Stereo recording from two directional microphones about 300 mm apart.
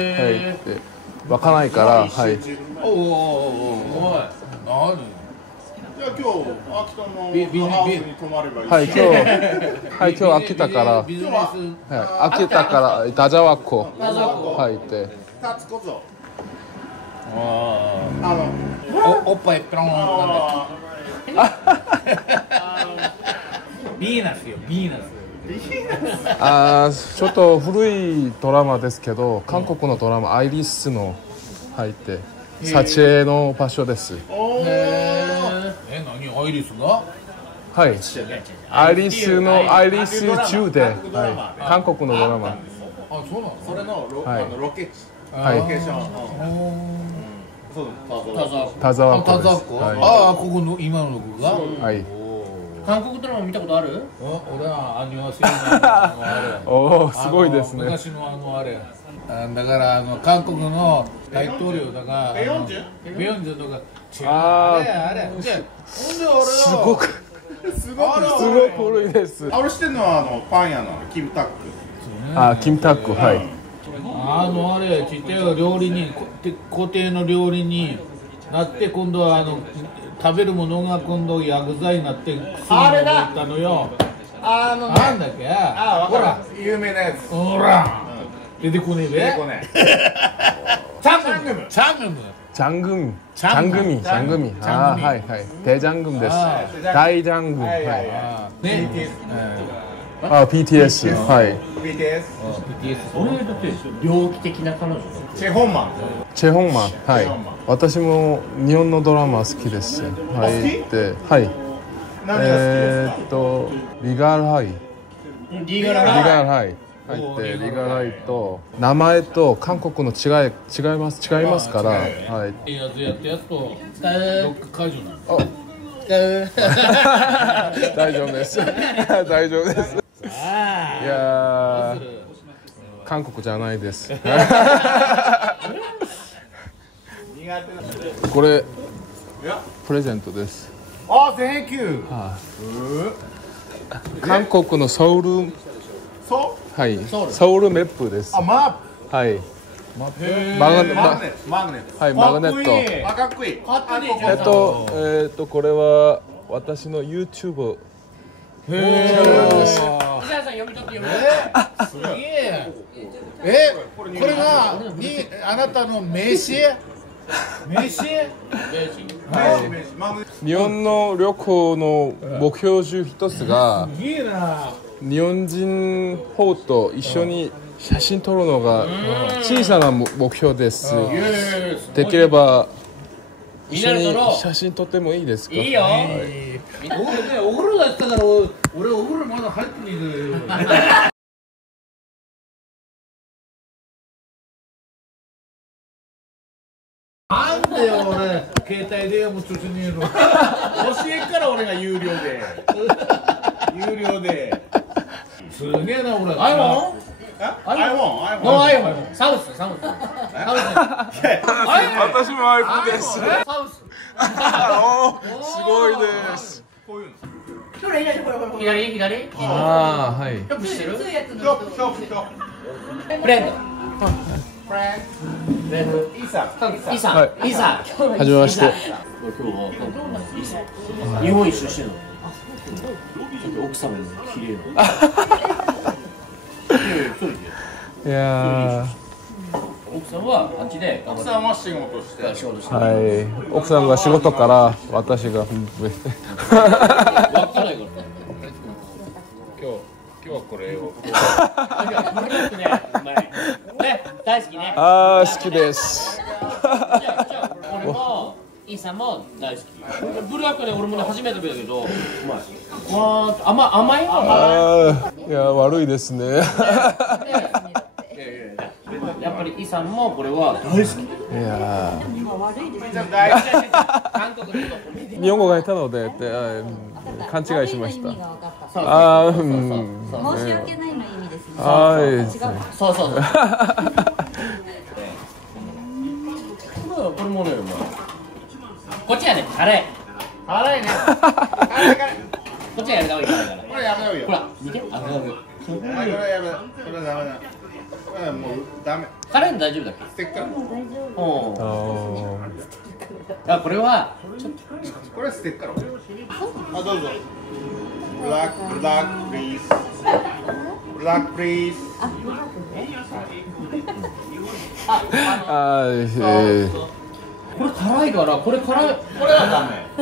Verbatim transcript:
はいって湧かないから、はい。おおおおおい。何？じゃあ今日秋田のハウスに泊まればいい。はい今日はい今日秋田からはい秋田からダジャワ湖入って立つこぞ。ああのおっぱいプロンなんだっけ。ビーナスよビーナス。ああちょっと古いドラマですけど韓国のドラマアイリスの入って撮影の場所です。え何アイリスが？はいアイリスのアイリス中で、はい、韓国のドラマ。あそうなの？それのロ、はい、ロケ地はいロケーション。そう田沢湖です。ああここの今の僕が。はい。韓国ドラマ見たことある？俺はアニメシリーズのおおすごいですね。昔のあのあれだからあの韓国の大統領だがペヨンジュペヨンジュとかあれあれすごくすごくすごく古いです。あれしてるのはあのパン屋のキムタック。あキムタックはい。あのあれちっちゃい料理人固定の料理になって今度はあの食べるものが今度薬剤になって薬が出たのよ。あのなんだっけあほら有名なやつほら出てこねえべ出てこねえチャングムチャングムチャングミチャングミチャングミあはいはい大ジャングムです大ジャングムはいねあ ピーティーエス はい ピーティーエス ピーティーエス 俺だって猟奇的な彼女チェホンマンチェホンマンはい私も日本のドラマ好きです。はい。で、はい。えーっとリガールハイ。リガールハイ。リガールハイ。入ってリガールハイと名前と韓国の違い違います違いますから。はい。いいやつやってやつとロック解除なの。大丈夫です。大丈夫です。いや韓国じゃないです。これプレゼントです。あ、センキュー。韓国のソウルはいソウルメップです。あ、マップはいマグネはいマグネット。あ、かっこいい。えっとえっとこれは私の ユーチューブ。へえ。石原さん読み取って読み取って。すげえ。 え、これがにあなたの名刺？名刺？日本の旅行の目標中一つが日本人法と一緒に写真撮るのが小さな目標です。できれば一緒に写真撮ってもいいですか？いいよ。お風呂だったから俺お風呂まだ入ってない。なんでよ俺携帯電話も調子にいるの。教えから俺が有料で有料ですげえな俺。iPhone？iPhone？No iPhone。サウスサウス。私も iPhone です。サウス。すごいです。こういうの。左左左左。ああはい。よく知ってる？フレンド。フレンド。イーサー。イーサー。イーサー。はじめまして。日本一周してるの。奥様に綺麗な。いや奥さんはあっちで奥さんは仕事して仕事してはい奥さんが仕事から私が分からないから今日今日はこれを大好きねああ好きです俺もイーさんも大好きブルーアップね俺もね初めて食べたけどうまいわー甘甘いあいや悪いですねやっぱりイさんもこれは大好き。いや日本語が下手なので勘違いしました。ああ、申し訳ないの意味ですね。はい。そうそうそう。これもね、こっちはね、辛い。辛いね。辛い辛い。こっちはやめた方がいいから。これやめた方がいいよ。ほら、見て。あ、これやめ。これやめ。これダメだ。もうダメ。辛いの大丈夫だっけ？ステッカー。おお。あ、これはちょっとこれステッカー。あ、どうぞ。ブラックブラックプリーズ。ブラックプリーズ。あ、あ、これ辛いからこれ辛いこれはダメ。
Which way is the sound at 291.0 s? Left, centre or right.
Centre.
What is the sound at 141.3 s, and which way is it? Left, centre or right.
Speech, right.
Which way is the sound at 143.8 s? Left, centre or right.
Centre.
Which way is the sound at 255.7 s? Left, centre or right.
Left.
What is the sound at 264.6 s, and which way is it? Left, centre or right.
Speech, left.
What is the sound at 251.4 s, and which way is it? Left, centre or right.
Speech, centre.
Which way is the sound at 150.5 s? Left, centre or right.
Centre.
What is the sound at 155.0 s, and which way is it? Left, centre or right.
A man's voice, centre.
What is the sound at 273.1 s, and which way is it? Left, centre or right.
A man's voice, centre.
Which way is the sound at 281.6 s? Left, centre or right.
Centre.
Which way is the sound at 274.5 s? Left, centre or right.
Centre.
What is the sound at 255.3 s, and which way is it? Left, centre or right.
Speech, centre.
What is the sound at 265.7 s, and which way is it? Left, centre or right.
A man's voice, centre.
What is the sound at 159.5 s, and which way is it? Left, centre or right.
Music, left.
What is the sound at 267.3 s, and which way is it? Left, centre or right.
Chuckle, left.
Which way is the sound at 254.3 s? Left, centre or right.
Left.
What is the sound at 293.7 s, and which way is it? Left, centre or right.
Speech, centre.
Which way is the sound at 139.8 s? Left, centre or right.
Centre.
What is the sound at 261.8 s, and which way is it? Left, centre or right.
Speech, left.